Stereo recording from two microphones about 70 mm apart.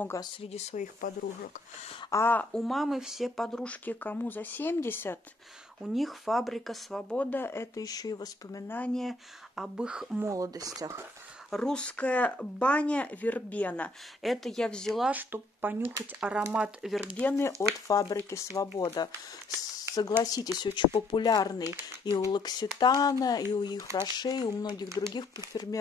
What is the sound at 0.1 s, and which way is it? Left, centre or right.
Speech, left.